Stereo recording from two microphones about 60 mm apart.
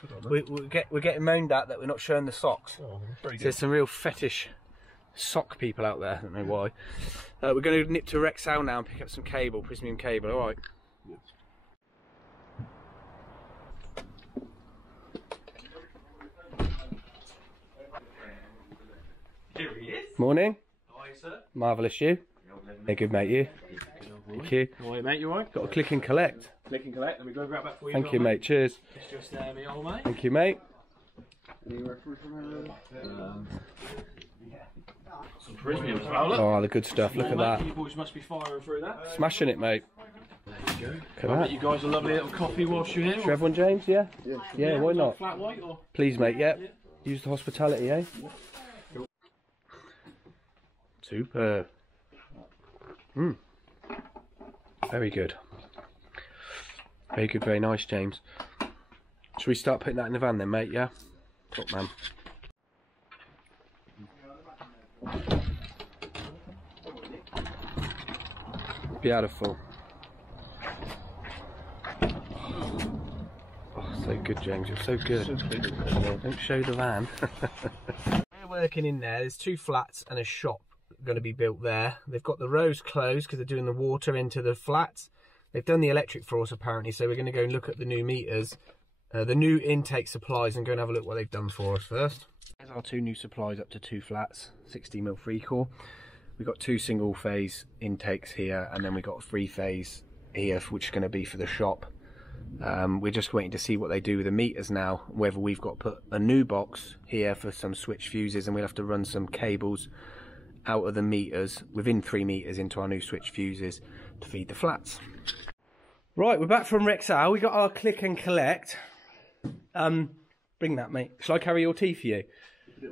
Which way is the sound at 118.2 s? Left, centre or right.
Centre.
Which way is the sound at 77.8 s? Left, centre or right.
Centre.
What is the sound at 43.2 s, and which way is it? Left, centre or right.
Speech, right.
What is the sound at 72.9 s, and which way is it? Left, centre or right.
Vehicle, left.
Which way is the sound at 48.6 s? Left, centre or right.
Centre.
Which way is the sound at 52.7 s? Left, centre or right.
Centre.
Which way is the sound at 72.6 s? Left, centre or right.
Left.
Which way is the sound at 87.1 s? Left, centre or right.
Left.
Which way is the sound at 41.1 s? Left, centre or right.
Right.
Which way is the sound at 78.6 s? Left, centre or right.
Centre.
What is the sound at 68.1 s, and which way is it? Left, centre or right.
Scratch, right.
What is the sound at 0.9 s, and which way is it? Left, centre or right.
Speech, left.